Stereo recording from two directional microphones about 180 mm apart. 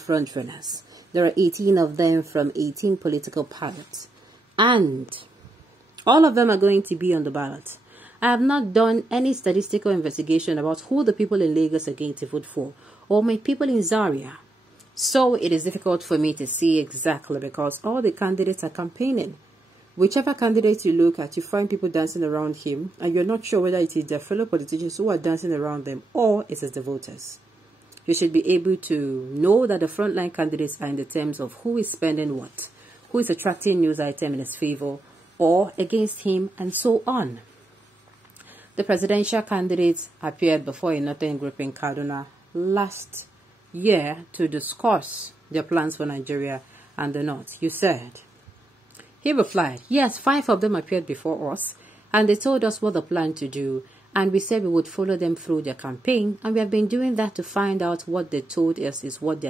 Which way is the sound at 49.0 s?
5° right (ahead or behind).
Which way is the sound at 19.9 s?
15° right (ahead or behind).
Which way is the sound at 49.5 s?
5° right (ahead or behind).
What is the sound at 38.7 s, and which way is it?
Speech, 10° right (ahead or behind).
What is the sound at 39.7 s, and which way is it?
A woman's voice, 5° right (ahead or behind).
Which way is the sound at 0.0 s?
20° right (ahead or behind).